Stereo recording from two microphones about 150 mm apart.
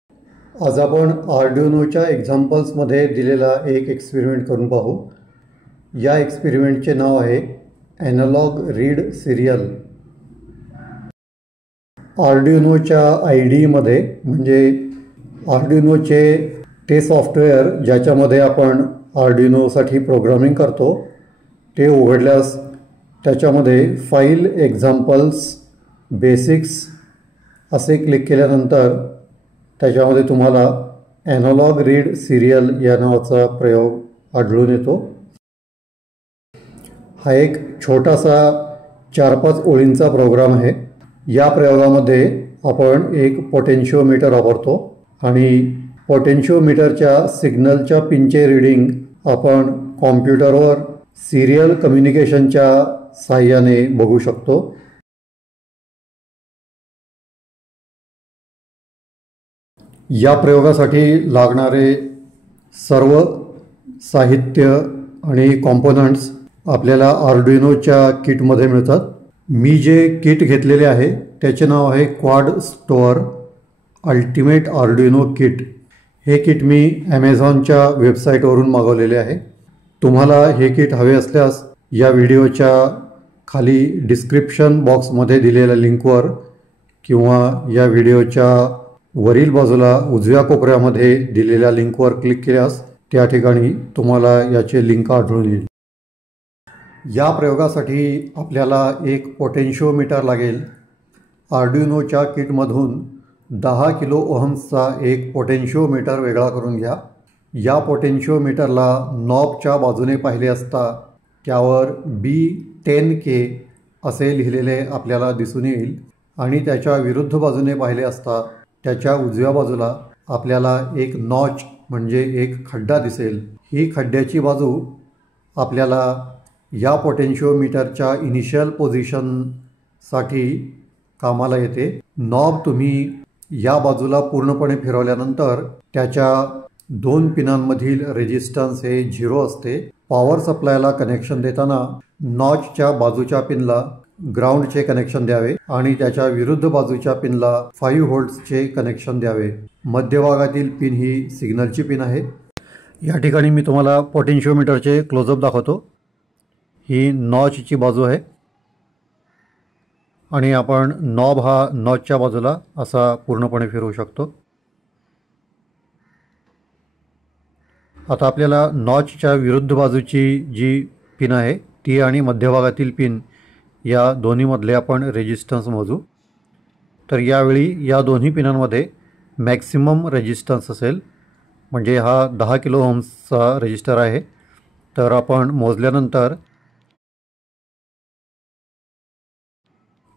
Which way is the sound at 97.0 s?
15° right (ahead or behind).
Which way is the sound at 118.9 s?
15° right (ahead or behind).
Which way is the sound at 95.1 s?
15° right (ahead or behind).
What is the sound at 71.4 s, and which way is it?
A man's voice, 10° right (ahead or behind).